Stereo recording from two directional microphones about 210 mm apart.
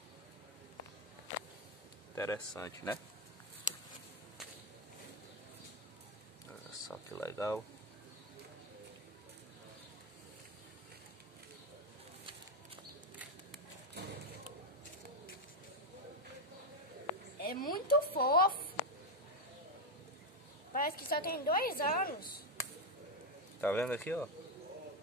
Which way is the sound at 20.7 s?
45° left (ahead or behind).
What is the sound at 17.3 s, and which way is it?
A woman's voice, 45° left (ahead or behind).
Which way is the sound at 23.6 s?
10° left (ahead or behind).